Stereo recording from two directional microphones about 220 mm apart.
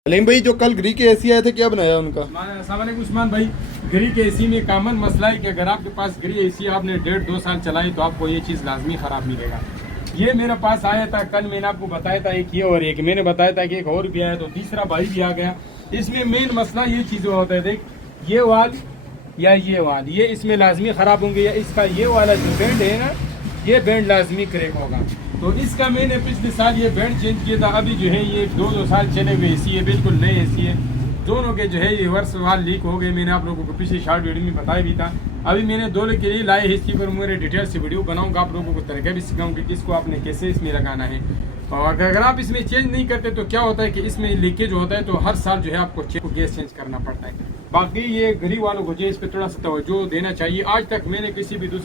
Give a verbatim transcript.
अलीम भाई, जो कल ग्रीक एसी आए थे, क्या बनाया उनका? अस्सलाम उस्मान भाई, ग्रीक एसी में कॉमन मसला है कि अगर आपके पास ग्रीक एसी आपने डेढ़ दो साल चलाई तो आपको ये चीज़ लाजमी ख़राब मिलेगा। ये मेरे पास आया था कल, मैंने आपको बताया था एक ये और एक मैंने बताया था कि एक और भी आया, तो तीसरा भाई भी आ गया। इसमें मेन मसला ये चीज़ें होता है, देख ये वाल या ये वाल, ये इसमें लाजमी ख़राब होंगे, या इसका ये वाला जो बैंड है ना, ये बैंड लाजमी क्रैक होगा। तो इसका मैंने पिछले साल ये बैंड चेंज किया था। अभी जो है ये दो दो साल चले हुए एसी है, बिल्कुल नए एसी है। दोनों के जो है ये वर्ष वाल लीक हो गए। मैंने आप लोगों को पिछले शॉर्ट वीडियो में बताया भी था। अभी मैंने दोनों के लिए लाए हिस्ट्री पर मेरे डिटेल से वीडियो बनाऊंगा, आप लोगों को तरीका भी सिखाऊंगा कि इसको आपने कैसे इसमें लगाना है। और अगर आप इसमें चेंज नहीं करते तो क्या होता है कि इसमें लीकेज होता है, तो हर साल जो है आपको गैस चेंज करना पड़ता है। बाकी ये गरीब वालों को जो इस पर थोड़ा सा तवज्जो देना चाहिए। आज तक मैंने किसी भी दूसरे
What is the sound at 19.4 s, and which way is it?
A man's voice, 45° left (ahead or behind).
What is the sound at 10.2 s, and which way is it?
Speech, 20° left (ahead or behind).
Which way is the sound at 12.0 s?
40° left (ahead or behind).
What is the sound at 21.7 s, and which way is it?
Speech, 35° left (ahead or behind).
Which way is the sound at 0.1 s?
35° left (ahead or behind).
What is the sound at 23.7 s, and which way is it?
A man's voice, 45° left (ahead or behind).